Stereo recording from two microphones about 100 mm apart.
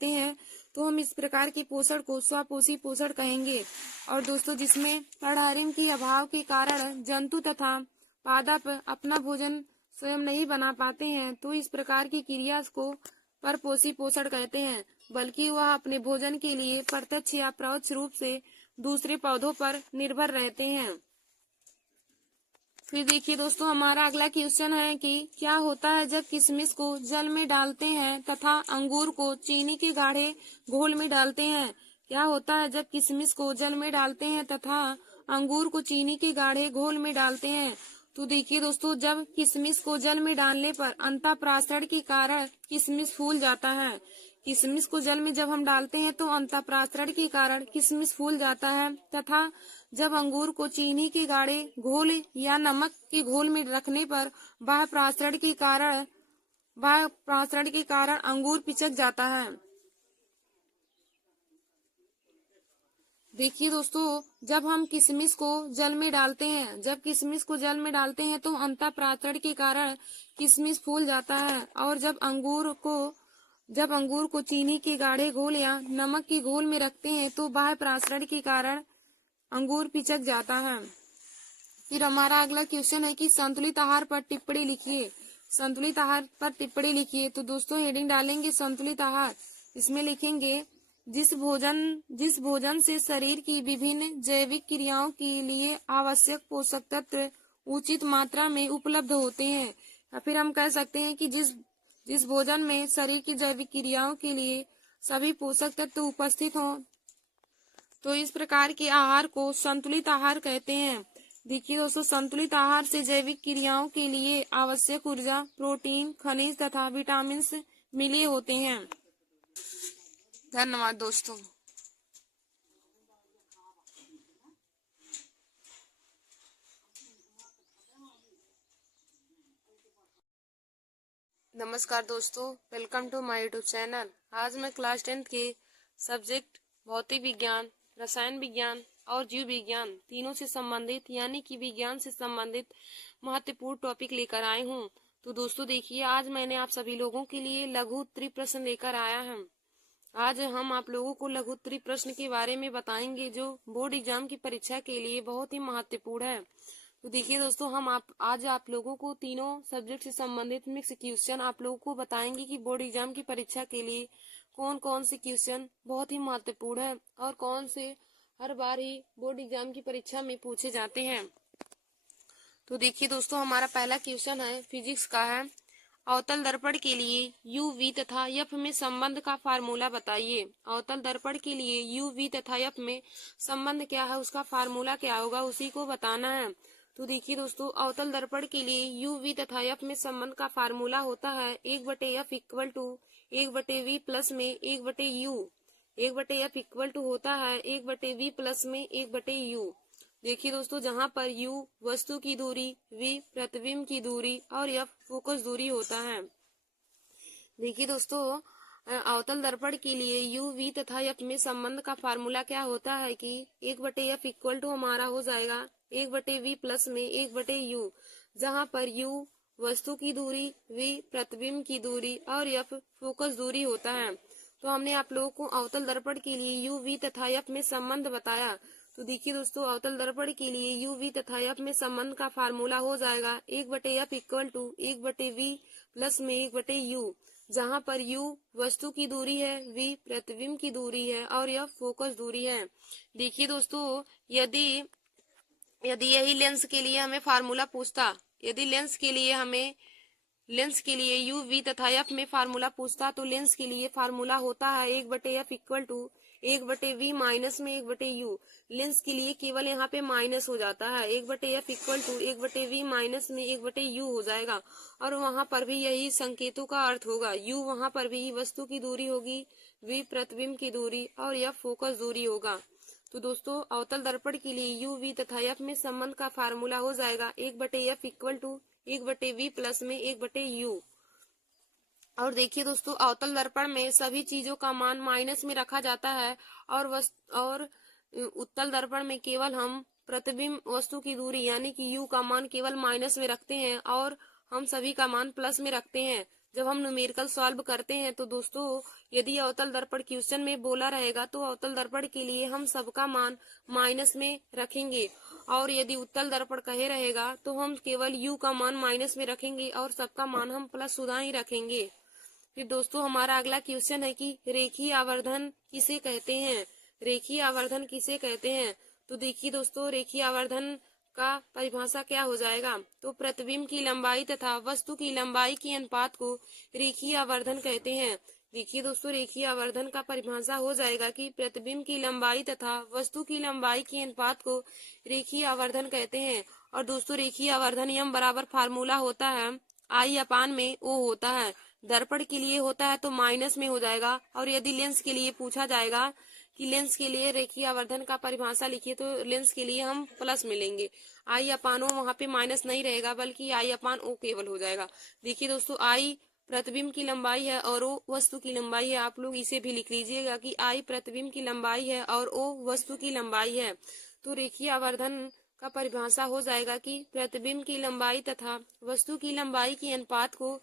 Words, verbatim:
रखते हैं तो हम इस प्रकार के पोषण को स्वपोषी पोषण कहेंगे। और दोस्तों जिसमें पर्णारिम के अभाव के कारण जंतु तथा पादप अपना भोजन स्वयं नहीं बना पाते हैं तो इस प्रकार की क्रिया को परपोषी पोषण कहते हैं, बल्कि वह अपने भोजन के लिए प्रत्यक्ष या परोक्ष रूप से दूसरे पौधों पर निर्भर रहते हैं। फिर देखिए दोस्तों हमारा अगला क्वेश्चन है कि क्या होता है जब किशमिश को जल में डालते हैं तथा अंगूर को चीनी के गाढ़े घोल में डालते हैं। क्या होता है जब किशमिश को जल में डालते हैं तथा अंगूर को चीनी के गाढ़े घोल में डालते हैं। तो देखिए दोस्तों जब किशमिश को जल में डालने पर अंतःप्राशरण के कारण किशमिश फूल जाता है। किशमिश को जल में जब हम डालते हैं तो अंतःप्राशरण के कारण किशमिश फूल जाता है तथा जब अंगूर को चीनी के गाढ़े घोल या नमक के घोल में रखने पर बाह्य प्राशरण के कारण बाह्य प्राशरण के कारण अंगूर पिचक जाता है। देखिए दोस्तों जब हम किशमिश को जल में डालते हैं जब किशमिश को जल में डालते हैं तो अंतःप्राशरण के कारण किशमिश फूल जाता है और जब अंगूर को जब अंगूर को चीनी के गाढ़े घोल या नमक के घोल में रखते हैं तो बाह्य प्राशरण के कारण अंगूर पिचक जाता है। फिर हमारा अगला क्वेश्चन है कि संतुलित आहार पर टिप्पणी लिखिए। संतुलित आहार पर टिप्पणी लिखिए। तो दोस्तों हेडिंग डालेंगे संतुलित आहार। इसमें लिखेंगे जिस भोजन जिस भोजन से शरीर की विभिन्न जैविक क्रियाओं के लिए आवश्यक पोषक तत्व उचित मात्रा में उपलब्ध होते हैं। या फिर हम कह सकते हैं कि जिस जिस भोजन में शरीर की जैविक क्रियाओं के लिए सभी पोषक तत्व उपस्थित हों तो इस प्रकार के आहार को संतुलित आहार कहते हैं। देखिए दोस्तों संतुलित आहार से जैविक क्रियाओं के लिए आवश्यक ऊर्जा, प्रोटीन, खनिज तथा विटामिन मिले होते हैं। धन्यवाद दोस्तों। नमस्कार दोस्तों, welcome to my YouTube channel. आज मैं क्लास टेंथ के सब्जेक्ट भौतिक विज्ञान, रसायन विज्ञान और जीव विज्ञान तीनों से संबंधित यानी कि विज्ञान से संबंधित महत्वपूर्ण टॉपिक लेकर आई हूँ। तो दोस्तों देखिए आज मैंने आप सभी लोगों के लिए लघु त्रिप्रश्न लेकर आया हूँ। आज हम आप लोगों को लघु त्रिप्रश्न के बारे में बताएंगे जो बोर्ड एग्जाम की परीक्षा के लिए बहुत ही महत्वपूर्ण है। तो देखिए दोस्तों हम आप आज आप लोगों को तीनों सब्जेक्ट से संबंधित मिक्स क्वेश्चन आप लोगों को बताएंगे कि बोर्ड एग्जाम की परीक्षा के लिए कौन कौन से क्वेश्चन बहुत ही महत्वपूर्ण है और कौन से हर बार ही बोर्ड एग्जाम की परीक्षा में पूछे जाते हैं। तो देखिए दोस्तों हमारा पहला क्वेश्चन है फिजिक्स का है। अवतल दर्पण के लिए यू वी तथा एफ में संबंध का फार्मूला बताइए। अवतल दर्पण के लिए यू वी तथा एफ में संबंध क्या है, उसका फार्मूला क्या होगा, उसी को बताना है। तो देखिए दोस्तों अवतल दर्पण के लिए यू वी तथा एफ में संबंध का फार्मूला होता है एक बटे एफ इक्वल टू एक बटे वी प्लस में एक बटे यू, एक बटे एफ इक्वल टू होता है एक बटे वी प्लस में एक बटे यू। देखिए दोस्तों, जहाँ पर u वस्तु की दूरी, v प्रतिबिंब की दूरी और f फोकस दूरी होता है। देखिए दोस्तों, अवतल दर्पण के लिए u, v तथा f में संबंध का फार्मूला क्या होता है कि एक बटे एफ इक्वल टू हमारा हो जाएगा एक बटे वी प्लस में एक बटे यू, जहाँ पर u वस्तु की दूरी, v प्रतिबिंब की दूरी और f फोकस दूरी होता है। तो हमने आप लोगों को अवतल दर्पण के लिए u, v तथा f में संबंध बताया। तो देखिए दोस्तों, अवतल दर्पण के लिए u, v तथा f में संबंध का फार्मूला हो जाएगा एक बटे एफ इक्वल टू एक बटे वी प्लस में एक बटे यू, जहाँ पर u वस्तु की दूरी है, v प्रतिबिंब की दूरी है और f फोकस दूरी है। देखिए दोस्तों, यदि यदि यही लेंस के लिए हमें फार्मूला पूछता, यदि लेंस के लिए हमें लेंस के लिए u, v तथा f में फार्मूला पूछता तो लेंस के लिए फार्मूला होता है एक बटे एफ इक्वल टू एक बटे वी माइनस में एक बटे यू। लेंस के लिए केवल यहाँ पे माइनस हो जाता है, एक बटे एफ इक्वल टू एक बटे वी माइनस में एक बटे यू हो जाएगा और वहाँ पर भी यही संकेतों का अर्थ होगा। u वहाँ पर भी वस्तु की दूरी होगी, v प्रतिबिंब की दूरी और f फोकस दूरी होगा। तो दोस्तों, अवतल दर्पण के लिए u, v तथा f में संबंध का फार्मूला हो जाएगा एक बटे एफ इक्वल टू एक बटे वी प्लस में एक बटे यू। और देखिए दोस्तों, अवतल दर्पण में सभी चीजों का मान माइनस में रखा जाता है और वस्तु और उत्तल दर्पण में केवल हम प्रतिबिंब वस्तु की दूरी यानी कि u का मान केवल माइनस में रखते हैं और हम सभी का मान प्लस में रखते हैं। जब हम न्यूमेरिकल सॉल्व करते हैं तो दोस्तों, यदि अवतल दर्पण क्वेश्चन में बोला रहेगा तो अवतल दर्पण के लिए हम सबका मान माइनस में रखेंगे और यदि उत्तल दर्पण कहे रहेगा तो हम केवल u का मान माइनस में रखेंगे और सबका मान हम प्लस सुधा ही रखेंगे। फिर दोस्तों, हमारा अगला क्वेश्चन है कि रेखीय आवर्धन किसे कहते हैं। रेखीय आवर्धन किसे कहते हैं? तो देखिए दोस्तों, रेखीय आवर्धन का परिभाषा क्या हो जाएगा, तो प्रतिबिंब की लंबाई तथा वस्तु की लंबाई के अनुपात को रेखीय आवर्धन कहते हैं। देखिए दोस्तों, रेखीय आवर्धन का परिभाषा हो जाएगा कि प्रतिबिंब की लंबाई तथा वस्तु की लंबाई के अनुपात को रेखीय आवर्धन कहते हैं। और दोस्तों, रेखीय आवर्धन नियम बराबर फार्मूला होता है आई अपान में ओ होता है। दर्पण के लिए होता है तो माइनस में हो जाएगा और यदि लेंस के लिए पूछा जाएगा कि लेंस के लिए रेखीय आवर्धन का परिभाषा लिखिए तो लेंस के लिए हम प्लस मिलेंगे। आई अपान ओ वहाँ पे माइनस नहीं रहेगा बल्कि आई अपान ओ केवल हो जाएगा। देखिए दोस्तों, आई प्रतिबिंब की लंबाई है और ओ वस्तु की लंबाई है। आप लोग इसे भी लिख लीजिएगा कि आई प्रतिबिंब की लंबाई है और ओ वस्तु की लंबाई है। तो रेखीय आवर्धन का परिभाषा हो जाएगा कि प्रतिबिंब की लंबाई तथा वस्तु की लंबाई के अनुपात को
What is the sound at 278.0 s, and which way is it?
Speech, 25° right (ahead or behind).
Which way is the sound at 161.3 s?
35° right (ahead or behind).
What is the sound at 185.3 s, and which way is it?
Speech, 20° right (ahead or behind).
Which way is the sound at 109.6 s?
25° right (ahead or behind).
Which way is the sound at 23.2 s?
25° right (ahead or behind).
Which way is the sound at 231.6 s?
25° right (ahead or behind).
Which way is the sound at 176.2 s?
5° right (ahead or behind).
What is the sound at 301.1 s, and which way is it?
Speech, 20° right (ahead or behind).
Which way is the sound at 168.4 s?
60° right (ahead or behind).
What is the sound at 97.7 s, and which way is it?
Speech, 40° right (ahead or behind).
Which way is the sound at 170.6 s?
25° right (ahead or behind).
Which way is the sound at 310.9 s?
5° right (ahead or behind).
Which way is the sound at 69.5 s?
40° right (ahead or behind).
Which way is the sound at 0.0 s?
30° right (ahead or behind).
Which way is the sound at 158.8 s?
55° right (ahead or behind).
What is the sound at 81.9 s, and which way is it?
Speech, 35° right (ahead or behind).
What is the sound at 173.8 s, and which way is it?
Speech, 45° right (ahead or behind).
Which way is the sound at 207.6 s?
25° right (ahead or behind).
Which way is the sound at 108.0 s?
15° right (ahead or behind).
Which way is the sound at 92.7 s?
25° right (ahead or behind).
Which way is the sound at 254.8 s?
25° right (ahead or behind).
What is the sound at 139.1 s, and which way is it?
Speech, 15° right (ahead or behind).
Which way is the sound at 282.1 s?
20° right (ahead or behind).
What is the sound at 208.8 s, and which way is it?
Speech, 25° right (ahead or behind).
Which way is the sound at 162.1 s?
25° right (ahead or behind).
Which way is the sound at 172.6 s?
25° right (ahead or behind).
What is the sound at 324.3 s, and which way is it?
A woman's voice, 10° right (ahead or behind).